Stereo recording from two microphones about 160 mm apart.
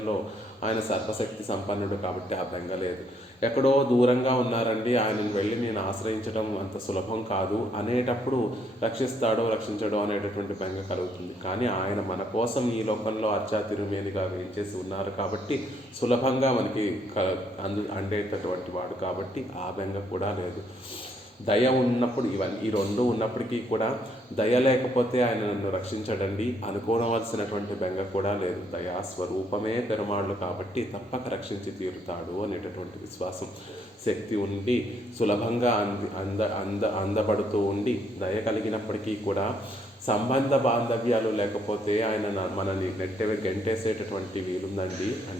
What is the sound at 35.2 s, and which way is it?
Speech, 45° left (ahead or behind).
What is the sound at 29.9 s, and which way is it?
A man's voice, 40° left (ahead or behind).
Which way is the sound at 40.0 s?
45° left (ahead or behind).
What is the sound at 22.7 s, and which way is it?
A man's voice, 40° left (ahead or behind).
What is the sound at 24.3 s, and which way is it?
A man's voice, 40° left (ahead or behind).